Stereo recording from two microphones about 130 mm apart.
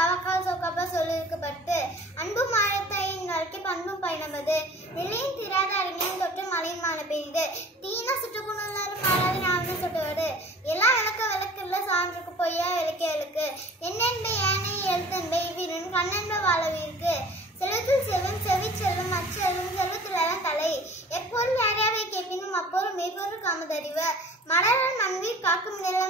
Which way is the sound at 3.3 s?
15° left (ahead or behind).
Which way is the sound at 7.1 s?
65° left (ahead or behind).